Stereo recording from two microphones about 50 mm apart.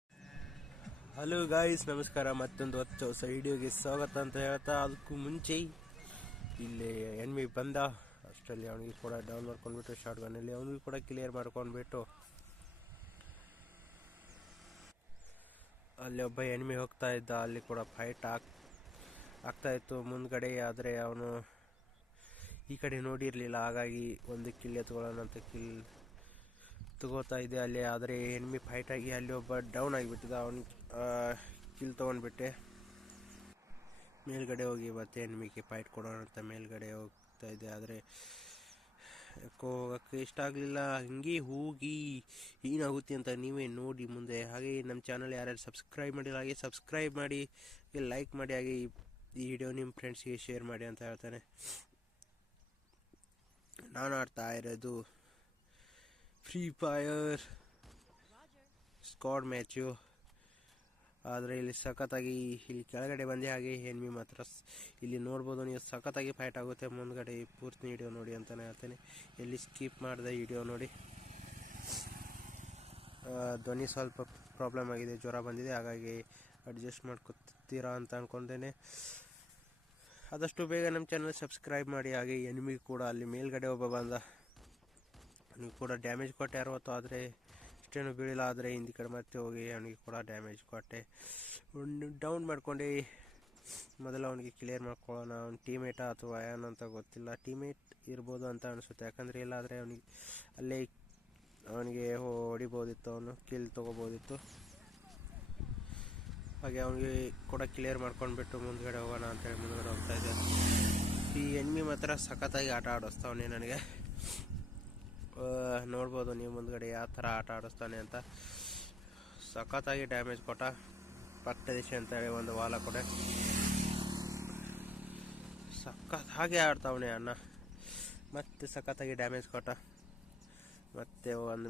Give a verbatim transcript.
Hello guys, ನಮಸ್ಕಾರ. ಮತ್ತೊಂದು ಹೊಚ್ಚ ಹೊಸ ವಿಡಿಯೋಗೆ ಸ್ವಾಗತ ಅಂತ ಹೇಳ್ತಾ, ಅದಕ್ಕೂ ಮುಂಚೆ ಇಲ್ಲಿ ಎನ್ಮಿ ಬಂದ ಅಷ್ಟರಲ್ಲಿ ಅವನಿಗೆ ಕೂಡ ಡೌನ್ ಮಾಡ್ಕೊಂಡ್ಬಿಟ್ಟು ಶಾರ್ಟ್ ಗನ್ನಲ್ಲಿ ಅವನಿಗೆ ಕೂಡ ಕ್ಲಿಯರ್ ಮಾಡ್ಕೊಂಡ್ಬಿಟ್ಟು ಅಲ್ಲಿ ಒಬ್ಬ ಎನ್ಮಿ ಹೋಗ್ತಾ ಇದ್ದ. ಅಲ್ಲಿ ಕೂಡ ಫೈಟ್ ಆಗ್ ಆಗ್ತಾ ಇತ್ತು ಮುಂದ್ಗಡೆ. ಆದರೆ ಅವನು ಈ ಕಡೆ ನೋಡಿರಲಿಲ್ಲ, ಹಾಗಾಗಿ ಒಂದು ಕಿಲ್ ಎತ್ಕೊಳ್ಳೋಣ ಅಂತ ಕಿಲ್ ತಗೋತಾ ಇದೆ ಅಲ್ಲಿ. ಆದರೆ ಎನ್ಮಿ ಫೈಟ್ ಆಗಿ ಅಲ್ಲಿ ಒಬ್ಬ ಡೌನ್ ಆಗಿಬಿಟ್ಟಿದ್ದ. ಅವನು ಕಿಲ್ ತೊಗೊಂಡ್ಬಿಟ್ಟೆ. ಮೇಲ್ಗಡೆ ಹೋಗಿ ಮತ್ತೆ ಎನ್ಮಿಗೆ ಫೈಟ್ ಕೊಡೋಣ ಅಂತ ಮೇಲ್ಗಡೆ ಹೋಗ್ತಾ ಇದೆ. ಆದರೆ ಹೋಗೋಕ್ಕೆ ಇಷ್ಟ ಆಗಲಿಲ್ಲ. ಹಂಗೆ ಹೋಗಿ ಏನಾಗುತ್ತೆ ಅಂತ ನೀವೇ ನೋಡಿ ಮುಂದೆ. ಹಾಗೆ ನಮ್ಮ ಚಾನಲ್ ಯಾರ್ಯಾರು ಸಬ್ಸ್ಕ್ರೈಬ್ ಮಾಡಿಲ್ಲ ಹಾಗೆ ಸಬ್ಸ್ಕ್ರೈಬ್ ಮಾಡಿ, ಲೈಕ್ ಮಾಡಿ, ಹಾಗೆ ಈ ವಿಡಿಯೋ ನಿಮ್ಮ ಫ್ರೆಂಡ್ಸ್ಗೆ ಶೇರ್ ಮಾಡಿ ಅಂತ ಹೇಳ್ತಾನೆ. ನಾನು ಆಡ್ತಾ ಇರೋದು ಫ್ರೀ ಫೈರ್ ಸ್ಕ್ವಾಡ್ ಮ್ಯಾಚು. ಆದರೆ ಇಲ್ಲಿ ಸಖತ್ತಾಗಿ ಇಲ್ಲಿ ಕೆಳಗಡೆ ಬಂದೆ. ಹಾಗೆ ಎನ್ಮಿ ಮಾತ್ರ ಇಲ್ಲಿ ನೋಡ್ಬೋದು ನೀವು, ಸಖತ್ತಾಗಿ ಫೈಟ್ ಆಗುತ್ತೆ ಮುಂದ್ಗಡೆ. ಪೂರ್ತಿ ವಿಡಿಯೋ ನೋಡಿ ಅಂತಲೇ ಹೇಳ್ತೇನೆ, ಎಲ್ಲಿ ಸ್ಕಿಪ್ ಮಾಡಿದೆ ವಿಡಿಯೋ ನೋಡಿ. ಧ್ವನಿ ಸ್ವಲ್ಪ ಪ್ರಾಬ್ಲಮ್ ಆಗಿದೆ, ಜ್ವರ ಬಂದಿದೆ, ಹಾಗಾಗಿ ಅಡ್ಜಸ್ಟ್ ಮಾಡ್ಕೊತೀರಾ ಅಂತ ಅಂದ್ಕೊಂಡೇನೆ. ಆದಷ್ಟು ಬೇಗ ನಮ್ಮ ಚಾನಲ್ ಸಬ್ಸ್ಕ್ರೈಬ್ ಮಾಡಿ. ಹಾಗೆ ಎನ್ಮಿ ಕೂಡ ಅಲ್ಲಿ ಮೇಲ್ಗಡೆ ಒಬ್ಬ ಬಂದ, ಅವನಿಗೆ ಕೂಡ ಡ್ಯಾಮೇಜ್ ಕೊಟ್ಟೆ ಅರವತ್ತು. ಆದರೆ ಇಷ್ಟೇನು ಬೀಳಿಲ್ಲ. ಆದರೆ ಹಿಂದಿ ಕಡೆ ಮತ್ತೆ ಹೋಗಿ ಅವನಿಗೆ ಕೂಡ ಡ್ಯಾಮೇಜ್ ಕೊಟ್ಟೆ, ಡೌನ್ ಮಾಡ್ಕೊಂಡು ಮೊದಲು ಅವನಿಗೆ ಕ್ಲಿಯರ್ ಮಾಡ್ಕೊಳ್ಳೋಣ. ಅವ್ನ ಟೀಮೇಟಾ ಅಥವಾ ಏನಂತ ಗೊತ್ತಿಲ್ಲ, ಟೀಮೇಟ್ ಇರ್ಬೋದು ಅಂತ ಅನಿಸುತ್ತೆ. ಯಾಕಂದರೆ ಇಲ್ಲಾದರೆ ಅವನಿಗೆ ಅಲ್ಲೇ ಅವನಿಗೆ ಹೊಡಿಬೋದಿತ್ತು, ಅವನು ಕಿಲ್ ತೊಗೋಬೋದಿತ್ತು. ಹಾಗೆ ಅವನಿಗೆ ಕೂಡ ಕ್ಲಿಯರ್ ಮಾಡ್ಕೊಂಡ್ಬಿಟ್ಟು ಮುಂದ್ಗಡೆ ಹೋಗೋಣ ಅಂತೇಳಿ ಮುಂದ್ಗಡೆ ಹೋಗ್ತಾ ಇದ್ದೆ. ಈ ಎನ್ಮಿ ಮಾತ್ರ ಸಖತ್ತಾಗಿ ಆಟ ಆಡಿಸ್ತಾವನೆ ನನಗೆ. ನೋಡ್ಬೋದು ನೀವು ಮುಂದ್ಗಡೆ ಯಾವ ಥರ ಆಟ ಆಡಿಸ್ತಾನೆ ಅಂತ. ಸಖತ್ತಾಗಿ ಡ್ಯಾಮೇಜ್ ಕೊಟ್ಟ. ಪಕ್ಕ ದಿಶೆ ಅಂತೇಳಿ ಒಂದು ವಾಲ ಕೊಡೆ ಸಖತ್ತಾಗಿ ಆಡ್ತಾವನೆ ಅಣ್ಣ. ಮತ್ತೆ ಸಖತ್ತಾಗಿ ಡ್ಯಾಮೇಜ್ ಕೊಟ್ಟ. ಮತ್ತೆ ಒಂದು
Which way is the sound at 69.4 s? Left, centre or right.
Centre.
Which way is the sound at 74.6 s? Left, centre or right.
Left.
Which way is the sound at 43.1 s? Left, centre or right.
Centre.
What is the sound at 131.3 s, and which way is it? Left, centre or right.
Speech, left.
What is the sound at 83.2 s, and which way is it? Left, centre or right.
Speech, centre.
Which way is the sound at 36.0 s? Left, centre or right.
Centre.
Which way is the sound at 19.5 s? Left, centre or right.
Left.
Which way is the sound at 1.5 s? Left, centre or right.
Left.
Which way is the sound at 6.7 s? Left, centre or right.
Left.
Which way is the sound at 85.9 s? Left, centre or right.
Left.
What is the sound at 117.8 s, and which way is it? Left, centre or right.
Speech, centre.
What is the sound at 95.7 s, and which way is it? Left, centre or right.
Speech, left.